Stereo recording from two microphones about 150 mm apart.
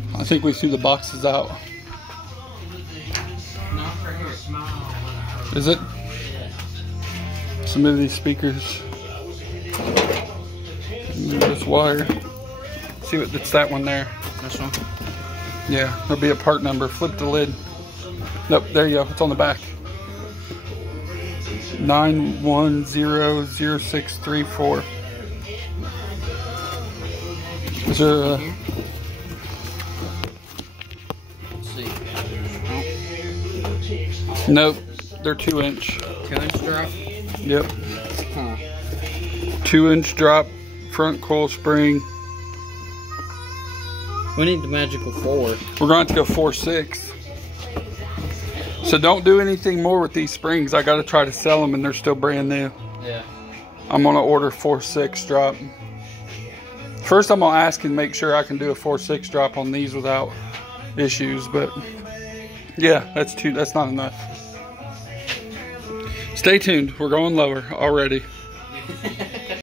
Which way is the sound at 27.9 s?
25° left (ahead or behind).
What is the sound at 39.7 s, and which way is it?
Speech, 10° left (ahead or behind).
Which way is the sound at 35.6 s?
40° left (ahead or behind).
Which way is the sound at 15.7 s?
20° left (ahead or behind).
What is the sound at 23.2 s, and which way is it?
Speech, 20° left (ahead or behind).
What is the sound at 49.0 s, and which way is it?
Speech, 30° left (ahead or behind).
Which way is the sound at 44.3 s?
45° right (ahead or behind).